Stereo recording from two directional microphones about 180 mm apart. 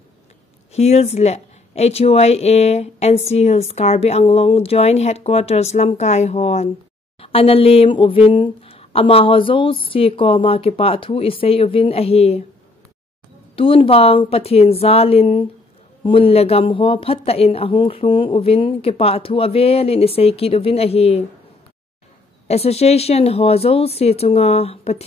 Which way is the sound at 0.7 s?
35° left (ahead or behind).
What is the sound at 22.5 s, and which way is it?
Speech, 35° left (ahead or behind).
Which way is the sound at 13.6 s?
30° left (ahead or behind).